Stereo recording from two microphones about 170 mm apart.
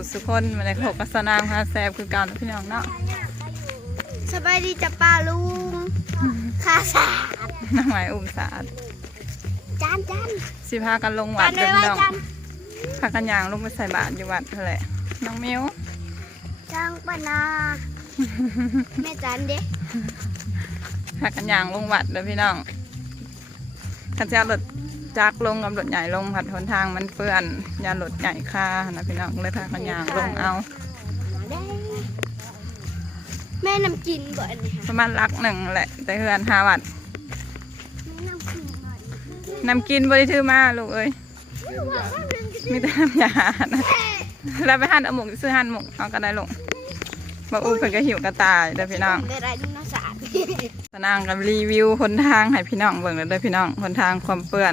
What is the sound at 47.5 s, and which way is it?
Speech, 10° right (ahead or behind).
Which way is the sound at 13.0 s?
10° right (ahead or behind).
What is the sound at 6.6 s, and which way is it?
Speech, 20° right (ahead or behind).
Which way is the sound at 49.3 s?
35° right (ahead or behind).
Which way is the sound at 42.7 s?
10° right (ahead or behind).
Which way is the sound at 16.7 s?
5° right (ahead or behind).